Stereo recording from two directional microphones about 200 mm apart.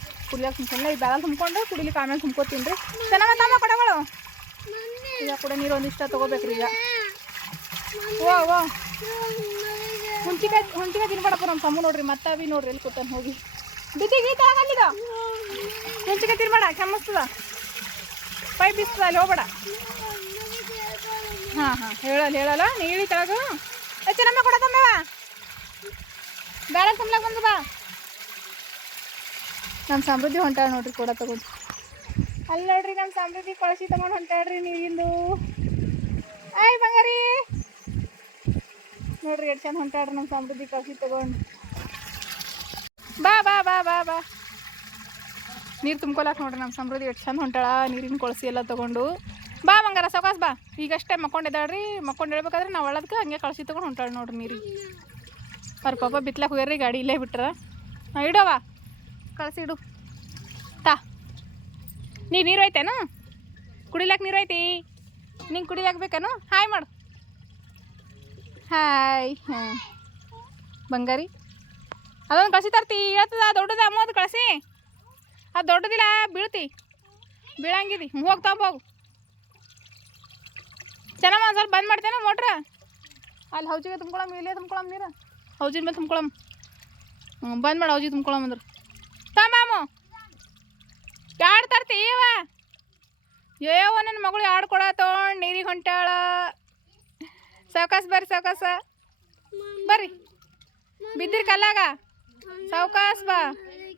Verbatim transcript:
ಕುಡಿಯೋಕೆ ತುಂಬ್ಕೊಂಡ್ಲ ಈ ಬ್ಯಾಗ ತುಂಬ್ಕೊಂಡು ಕುಡಿಲಿಕ್ಕೆ ಆಮೇಲೆ ತುಂಬ್ಕೊತೀನಿ ರೀ ಚೆನ್ನಾಗ ತಮ್ಮ ಕೊಡಗಳು ಈಗ ಕೂಡ ನೀರು ಒಂದಿಷ್ಟ ತೊಗೋಬೇಕ್ರಿ ಈಗ ಓ ಓ ಹುಂಚಿಕಾಯಿ ಹುಂಚಿಕಾಯಿ ತಿನ್ಬೇಡಪ್ಪ ನಮ್ಮ ತಮ್ಮ ನೋಡ್ರಿ ಮತ್ತೆ ಅವಿ ನೋಡ್ರಿ ಎಲ್ಲಿ ಕೂತಾನೆ ಹೋಗಿ ಬಿದ್ದಿಗೆ ತಗಲ್ಲಿಗ ಹುಂಚಿಕಾಯಿ ತಿನ್ಬೇಡ ಕೆಮ್ಮಸ್ತದ ಪೈ ಬಿಸ್ತದ ಅಲ್ಲಿ ಹೋಗ್ಬೇಡ ಹಾಂ ಹಾಂ ಹೇಳಲ್ಲ ಹೇಳಲ್ಲ ನೀಳಿ ತೆಳಗು ಚೆನ್ನಾಗ ಕೊಡತಮ್ಮ ಬೇಡ ತುಂಬಲಾಗ ಬಂದು ಬಾ ನಮ್ಮ ಸಮೃದ್ಧಿ ಹೊಂಟಾಳ ನೋಡ್ರಿ ಕೊಡ ತಗೊಂಡು ಅಲ್ಲಿ ನೋಡ್ರಿ ನಮ್ಮ ಸಮೃದ್ಧಿ ಕಳಸಿ ತಗೊಂಡು ಹೊಂಟಾಳ್ರಿ ನೀರಿಂದು ಆಯ್ ಬಂಗಾರಿ ನೋಡ್ರಿ ಎಷ್ಟು ಚಂದ ಹೊಂಟಾಡ್ರಿ ನಮ್ಮ ಸಮೃದ್ಧಿ ಕಳಸಿ ತಗೊಂಡು ಬಾ ಬಾ ಬಾ ಬಾ ಬಾ ನೀರು ತುಂಬ್ಕೊಳಕ್ ನೋಡ್ರಿ ನಮ್ಮ ಸಮೃದ್ಧಿ ಎಷ್ಟು ಚಂದ ಹೊಂಟಾಳ ನೀರಿನ ಕೊಳಸಿ ಎಲ್ಲ ತಗೊಂಡು ಬಾ ಬಂಗಾರ ಸೌಕಾಸ್ ಬಾ ಈಗಷ್ಟೇ ಮಕ್ಕೊಂಡಿದ್ದಾಳ್ರಿ ಮಕ್ಕೊಂಡು ಹೇಳ್ಬೇಕಾದ್ರೆ ನಾವು ಒಳದಕ್ಕೆ ಹಂಗೆ ಕಳಸಿ ತಗೊಂಡು ಹೊಂಟಾಳ ನೋಡ್ರಿ ನೀರಿಗೆ ಅವ್ರ ಪಾಪ ಬಿತ್ಲಾಕ್ ಹೋಗ್ಯಾರ್ರಿ ಗಾಡಿ ಇಲ್ಲೇ ಬಿಟ್ರ ಹಾಂ ಇಡೋವ ಕಳಸಿ ಇಡು ತಾ ನೀ ನೀರು ಐತೇನು ಕುಡಿಲಾಕ ನೀರು ಐತಿ ನಿಂಗೆ ಕುಡಿಲಾಕ ಬೇಕೇನು ಹಾಯ್ ಮಾಡು ಹಾಯ್ ಹಾಂ ಬಂಗಾರಿ ಅದೊಂದು ಕಳಸಿ ತರ್ತಿ ಹೇಳ್ತದ ದೊಡ್ಡದ ಅಮ್ಮ ಅದು ಕಳಸಿ ಅದು ದೊಡ್ಡದಿಲ್ಲ ಬೀಳ್ತಿ ಬೀಳಂಗಿದಿ ಹೋಗಿ ತಗೊಂಬೋಗು ಚೆನ್ನಾಗಿ ಒಂದು ಸ್ವಲ್ಪ ಬಂದ್ ಮಾಡ್ತೇನೆ ಮೋಟ್ರ ಅಲ್ಲಿ ಹೌಜಿಗೆ ತುಂಬ್ಕೊಳಮ್ ಇಲ್ಲೇ ತುಂಬ್ಕೊಳಮ್ ನೀರು ಹೌಜಿನ ಮೇಲೆ ತುಂಬ್ಕೊಳಮ್ ಹ್ಞೂ ಬಂದ್ ಮಾಡಿ ಹೌಜಿ ತುಂಬ್ಕೊಳಮ್ ಅಂದ್ರೆ ತಾಮಾಮು ಯಾರು ತರ್ತಿ ಇವ ಏವ ನನ್ನ ಮಗಳು ಯಾರು ಕೊಡ ತೊಗೊಂಡು ನೀರಿಗೆ ಹೊಂಟಾಳ ಸಾವ್ಕಾಸ ಬರ್ರಿ ಸಾವ್ಕಾಸ ಬರ್ರಿ ಬಿದ್ದಿರಿ ಕಲ್ಲಾಗ ಸಾವ್ಕಾಸ ಬಾ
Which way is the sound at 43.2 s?
5° left (ahead or behind).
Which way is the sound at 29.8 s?
15° right (ahead or behind).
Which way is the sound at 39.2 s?
35° right (ahead or behind).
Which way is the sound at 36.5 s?
40° right (ahead or behind).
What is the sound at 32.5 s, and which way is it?
Speech, 35° right (ahead or behind).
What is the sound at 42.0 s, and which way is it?
Water, 15° left (ahead or behind).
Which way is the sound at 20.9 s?
20° left (ahead or behind).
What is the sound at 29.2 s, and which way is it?
Water, 15° left (ahead or behind).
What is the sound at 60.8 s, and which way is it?
Speech, 5° left (ahead or behind).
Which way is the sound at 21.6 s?
5° right (ahead or behind).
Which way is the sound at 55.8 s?
5° left (ahead or behind).